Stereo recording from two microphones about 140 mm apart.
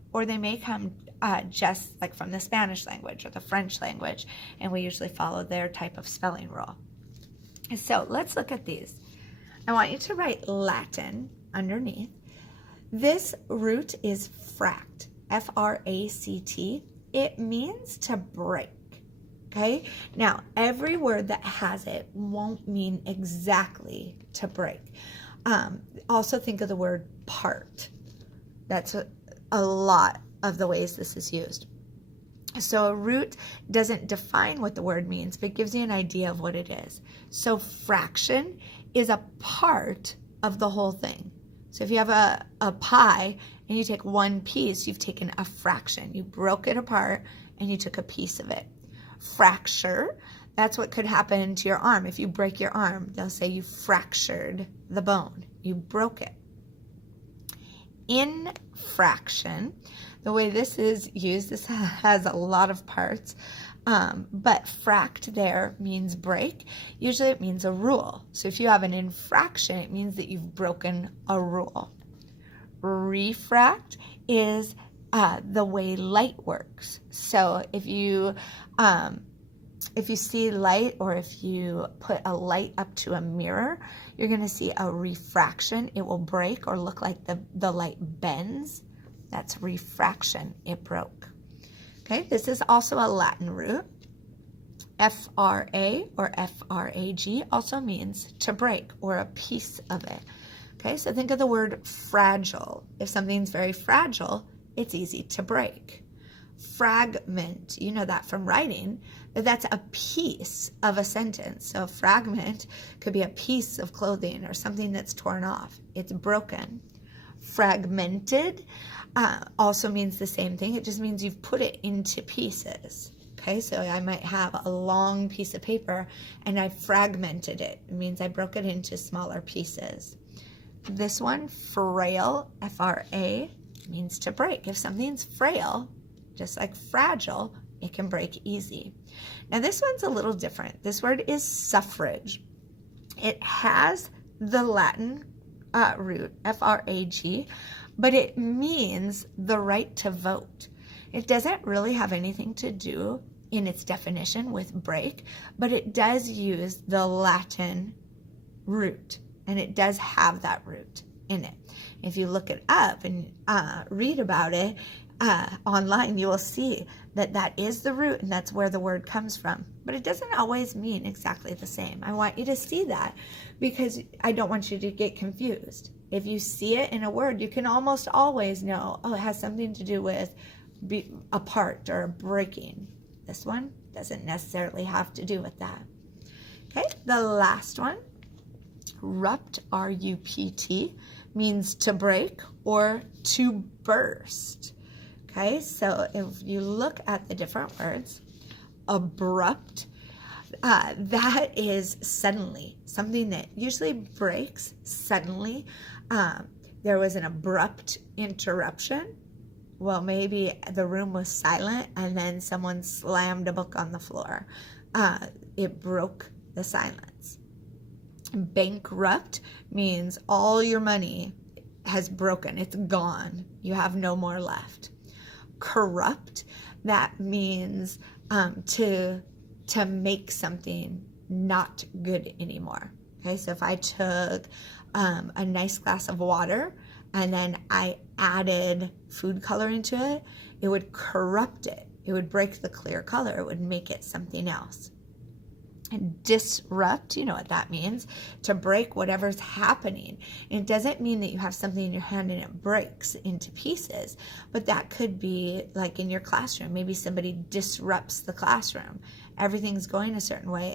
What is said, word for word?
or they may come uh, just like from the Spanish language or the French language, and we usually follow their type of spelling rule. So let's look at these. I want you to write Latin underneath. This root is fract, F R A C T. It means to break. Okay, now every word that has it won't mean exactly to break. Um, also think of the word part. That's a, a lot of the ways this is used. So a root doesn't define what the word means, but gives you an idea of what it is. So fraction is a part of the whole thing. So if you have a, a pie and you take one piece, you've taken a fraction. You broke it apart and you took a piece of it. Fracture, that's what could happen to your arm. If you break your arm, they'll say you fractured the bone. You broke it. Infraction, the way this is used, this has a lot of parts, um, but fract there means break. Usually it means a rule. So if you have an infraction, it means that you've broken a rule. Refract is Uh, the way light works. So if you um, if you see light, or if you put a light up to a mirror, you're going to see a refraction. It will break or look like the, the light bends. That's refraction. It broke. Okay, this is also a Latin root. F R A or F R A G also means to break, or a piece of it. Okay, so think of the word fragile. If something's very fragile, it's easy to break. Fragment, you know that from writing, that that's a piece of a sentence. So a fragment could be a piece of clothing or something that's torn off. It's broken. Fragmented uh, also means the same thing. It just means you've put it into pieces. Okay, so I might have a long piece of paper and I fragmented it. It means I broke it into smaller pieces. This one, frail, F R A, means to break. If something's frail, just like fragile, it can break easy. Now this one's a little different. This word is suffrage. It has the Latin uh, root, F R A G, but it means the right to vote. It doesn't really have anything to do in its definition with break, but it does use the Latin root, and it does have that root in it. If you look it up and uh, read about it uh, online, you will see that that is the root, and that's where the word comes from. But it doesn't always mean exactly the same. I want you to see that because I don't want you to get confused. If you see it in a word, you can almost always know, oh, it has something to do with be a part or breaking. This one doesn't necessarily have to do with that. Okay, the last one, rupt, R U P T, means to break or to burst. Okay, so if you look at the different words, abrupt, uh, that is suddenly, something that usually breaks suddenly. Um, there was an abrupt interruption. Well, maybe the room was silent and then someone slammed a book on the floor. Uh, it broke the silence. Bankrupt means all your money has broken. It's gone. You have no more left. Corrupt, that means um, to, to make something not good anymore. Okay, so if I took um, a nice glass of water and then I added food coloring to it, it would corrupt it. It would break the clear color. It would make it something else. And disrupt, you know what that means, to break whatever's happening. And it doesn't mean that you have something in your hand and it breaks into pieces, but that could be like in your classroom. Maybe somebody disrupts the classroom. Everything's going a certain way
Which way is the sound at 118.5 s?
25° right (ahead or behind).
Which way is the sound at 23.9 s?
25° right (ahead or behind).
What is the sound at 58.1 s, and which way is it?
A woman's voice, 30° right (ahead or behind).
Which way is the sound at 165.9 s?
20° right (ahead or behind).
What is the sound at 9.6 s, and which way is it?
A woman's voice, 5° right (ahead or behind).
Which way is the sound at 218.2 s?
30° right (ahead or behind).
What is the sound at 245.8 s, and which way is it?
A woman's voice, 25° right (ahead or behind).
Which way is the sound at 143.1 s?
25° right (ahead or behind).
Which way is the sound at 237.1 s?
25° right (ahead or behind).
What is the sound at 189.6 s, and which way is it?
A woman's voice, 30° right (ahead or behind).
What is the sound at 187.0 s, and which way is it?
A woman's voice, 20° right (ahead or behind).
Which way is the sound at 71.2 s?
30° right (ahead or behind).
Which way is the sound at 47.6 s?
25° right (ahead or behind).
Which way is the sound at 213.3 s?
20° right (ahead or behind).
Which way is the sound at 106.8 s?
25° right (ahead or behind).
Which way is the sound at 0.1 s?
10° left (ahead or behind).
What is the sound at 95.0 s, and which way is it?
A woman's voice, 30° right (ahead or behind).